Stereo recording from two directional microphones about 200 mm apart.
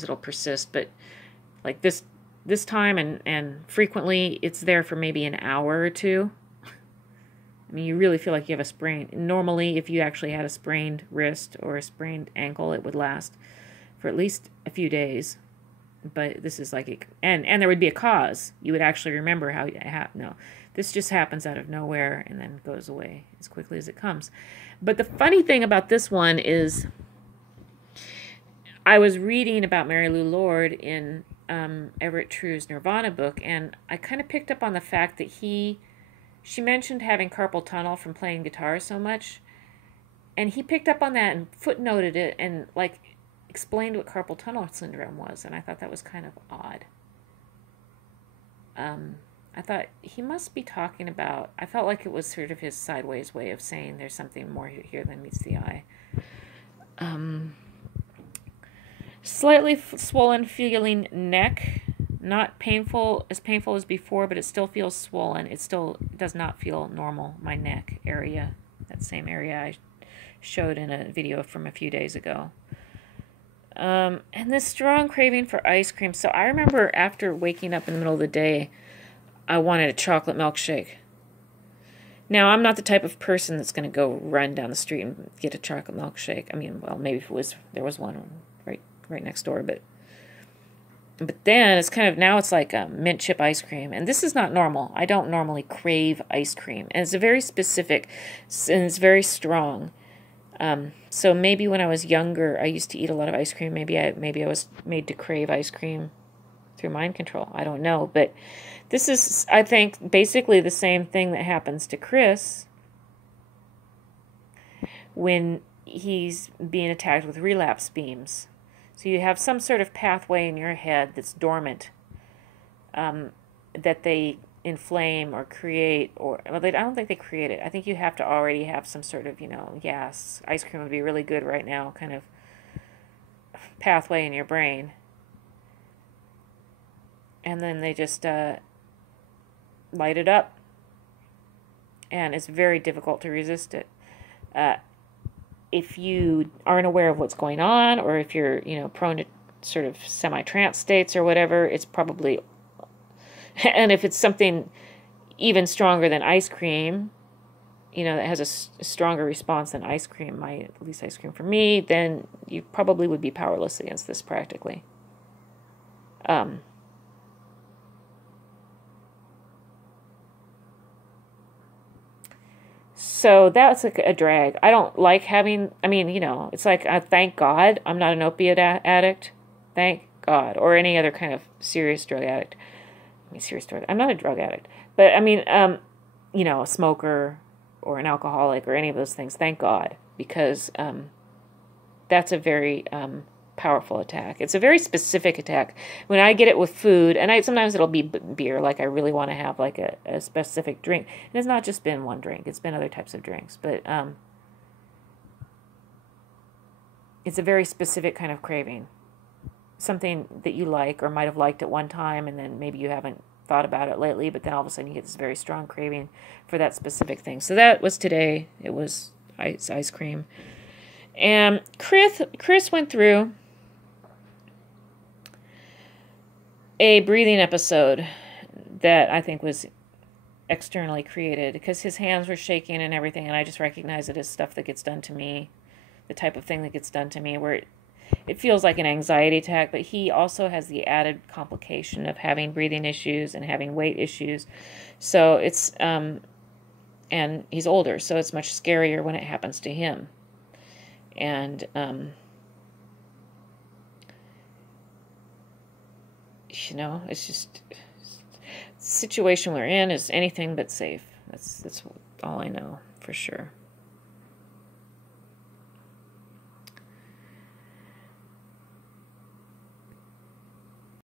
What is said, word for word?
it'll persist, but like this this time and, and frequently it's there for maybe an hour or two. I mean, you really feel like you have a sprain. Normally, if you actually had a sprained wrist or a sprained ankle, it would last for at least a few days. But this is like, a, and, and there would be a cause. You would actually remember how, how, no, this just happens out of nowhere and then goes away as quickly as it comes. But the funny thing about this one is I was reading about Mary Lou Lord in um, Everett True's Nirvana book, and I kind of picked up on the fact that he, she mentioned having carpal tunnel from playing guitar so much, and he picked up on that and footnoted it and like explained what carpal tunnel syndrome was, and I thought that was kind of odd. Um, I thought he must be talking about, I felt like it was sort of his sideways way of saying there's something more here than meets the eye. Um, slightly swollen feeling neck, not painful, as painful as before, but it still feels swollen. It still does not feel normal, my neck area, that same area I showed in a video from a few days ago. Um, and this strong craving for ice cream. So I remember after waking up in the middle of the day, I wanted a chocolate milkshake. Now, I'm not the type of person that's going to go run down the street and get a chocolate milkshake. I mean, well, maybe if it was, there was one right right next door, but but then it's kind of, now it's like a mint chip ice cream, and this is not normal. I don't normally crave ice cream, and it's a very specific, and it's very strong. Um, so maybe when I was younger, I used to eat a lot of ice cream. Maybe I maybe I was made to crave ice cream through mind control. I don't know, but this is, I think, basically the same thing that happens to Chris when he's being attacked with relapse beams. So you have some sort of pathway in your head that's dormant, um, that they inflame or create, or well, they, I don't think they create it. I think you have to already have some sort of, you know, yes, ice cream would be really good right now kind of pathway in your brain. And then they just uh, light it up, and it's very difficult to resist it. Uh, if you aren't aware of what's going on, or if you're, you know, prone to sort of semi-trance states or whatever, it's probably, and if it's something even stronger than ice cream, you know, that has a, a stronger response than ice cream, my, at least ice cream for me, then you probably would be powerless against this practically. Um... So that's like a drag. I don't like having, I mean, you know, it's like, uh, thank God I'm not an opiate addict. Thank God. Or any other kind of serious drug addict. I mean, serious drug, I'm not a drug addict. But, I mean, um, you know, a smoker or an alcoholic or any of those things. Thank God. Because um, that's a very um, powerful attack. It's a very specific attack. When I get it with food, and I sometimes it'll be beer, like I really want to have like a, a specific drink. And it's not just been one drink. It's been other types of drinks. But um, it's a very specific kind of craving. Something that you like or might have liked at one time, and then maybe you haven't thought about it lately, but then all of a sudden you get this very strong craving for that specific thing. So that was today. It was ice, ice cream. And Chris, Chris went through a breathing episode that I think was externally created, because his hands were shaking and everything, and I just recognize it as stuff that gets done to me, the type of thing that gets done to me, where it, it feels like an anxiety attack, but he also has the added complication of having breathing issues and having weight issues. So it's, um, and he's older, so it's much scarier when it happens to him. And, um, you know, it's just, the situation we're in is anything but safe. That's, that's all I know for sure.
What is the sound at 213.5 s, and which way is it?
Speech, 15° right (ahead or behind).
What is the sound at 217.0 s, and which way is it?
Speech, centre (ahead or behind).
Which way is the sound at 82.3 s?
5° left (ahead or behind).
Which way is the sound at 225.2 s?
Centre (ahead or behind).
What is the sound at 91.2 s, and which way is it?
Speech, centre (ahead or behind).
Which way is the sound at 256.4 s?
5° right (ahead or behind).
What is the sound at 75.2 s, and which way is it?
Speech, centre (ahead or behind).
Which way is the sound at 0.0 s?
Centre (ahead or behind).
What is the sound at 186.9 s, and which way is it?
A woman's voice, 25° right (ahead or behind).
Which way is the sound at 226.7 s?
Centre (ahead or behind).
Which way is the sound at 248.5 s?
Centre (ahead or behind).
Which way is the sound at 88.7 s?
5° left (ahead or behind).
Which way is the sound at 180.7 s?
5° right (ahead or behind).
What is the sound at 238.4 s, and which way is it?
A woman's voice, 5° right (ahead or behind).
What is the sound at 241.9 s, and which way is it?
Speech, 5° right (ahead or behind).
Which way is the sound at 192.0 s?
5° right (ahead or behind).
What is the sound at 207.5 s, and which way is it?
Speech, 15° right (ahead or behind).